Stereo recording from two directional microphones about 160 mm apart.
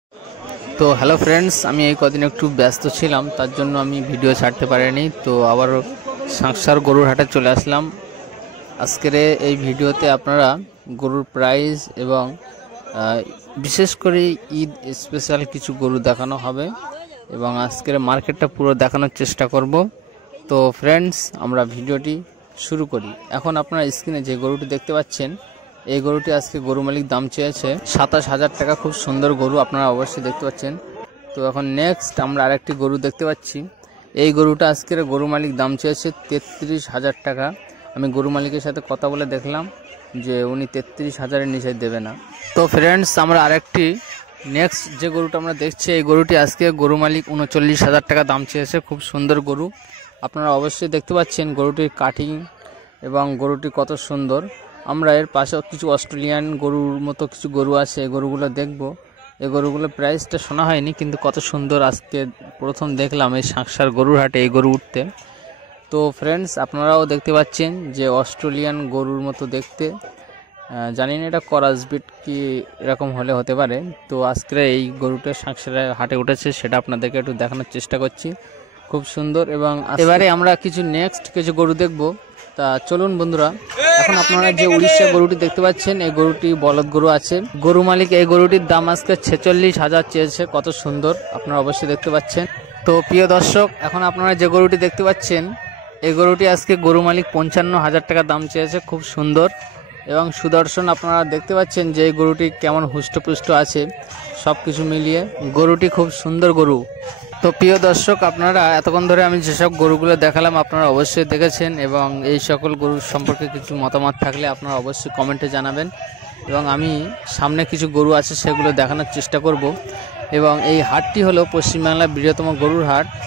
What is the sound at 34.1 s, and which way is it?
A man's voice, 35° right (ahead or behind).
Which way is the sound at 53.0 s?
20° right (ahead or behind).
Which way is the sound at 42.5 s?
70° right (ahead or behind).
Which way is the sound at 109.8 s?
75° right (ahead or behind).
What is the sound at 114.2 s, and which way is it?
A man's voice, 30° right (ahead or behind).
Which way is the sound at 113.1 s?
50° right (ahead or behind).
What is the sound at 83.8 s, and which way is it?
Speech, 90° left.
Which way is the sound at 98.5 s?
45° right (ahead or behind).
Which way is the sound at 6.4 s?
55° right (ahead or behind).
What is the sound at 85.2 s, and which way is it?
A man's voice, 40° right (ahead or behind).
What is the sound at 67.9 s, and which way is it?
A man's voice, 25° right (ahead or behind).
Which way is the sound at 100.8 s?
30° right (ahead or behind).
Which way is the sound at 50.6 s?
30° right (ahead or behind).